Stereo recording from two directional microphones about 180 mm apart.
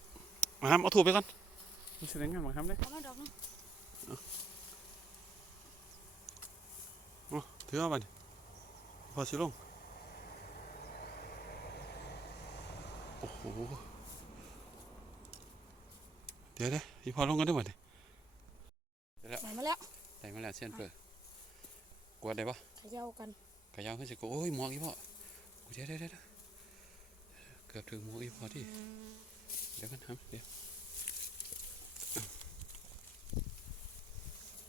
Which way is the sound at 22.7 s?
20° right (ahead or behind).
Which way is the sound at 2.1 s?
5° right (ahead or behind).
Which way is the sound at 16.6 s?
Centre (ahead or behind).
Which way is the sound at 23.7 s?
Centre (ahead or behind).